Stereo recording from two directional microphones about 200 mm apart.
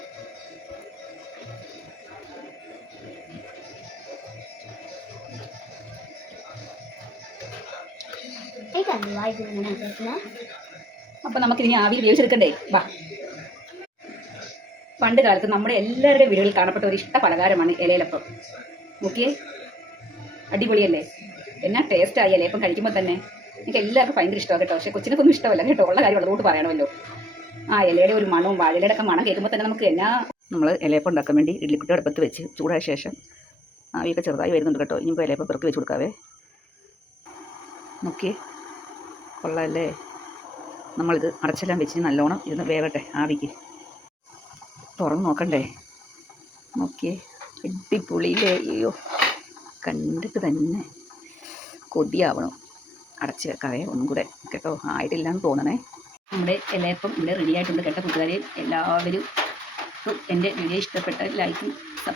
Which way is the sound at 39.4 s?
5° left (ahead or behind).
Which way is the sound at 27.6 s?
15° right (ahead or behind).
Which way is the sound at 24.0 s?
15° right (ahead or behind).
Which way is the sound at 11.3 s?
20° right (ahead or behind).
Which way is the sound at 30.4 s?
Centre (ahead or behind).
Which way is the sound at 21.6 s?
20° right (ahead or behind).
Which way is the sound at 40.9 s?
5° right (ahead or behind).